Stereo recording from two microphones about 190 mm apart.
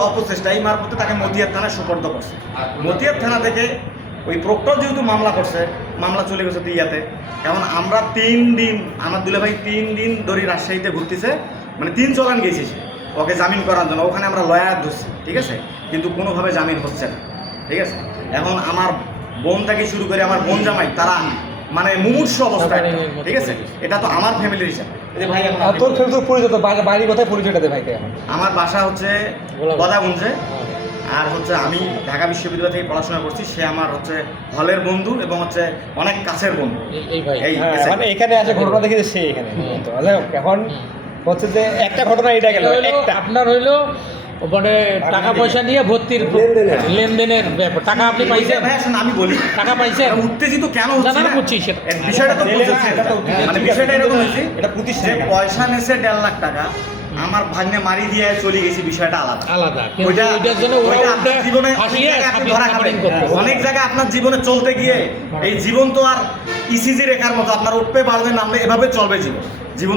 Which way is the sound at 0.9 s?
15° right (ahead or behind).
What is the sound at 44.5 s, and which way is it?
A man's voice, 40° right (ahead or behind).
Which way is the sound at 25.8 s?
20° right (ahead or behind).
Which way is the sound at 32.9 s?
15° right (ahead or behind).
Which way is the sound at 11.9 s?
15° right (ahead or behind).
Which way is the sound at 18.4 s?
15° right (ahead or behind).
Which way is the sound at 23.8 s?
15° right (ahead or behind).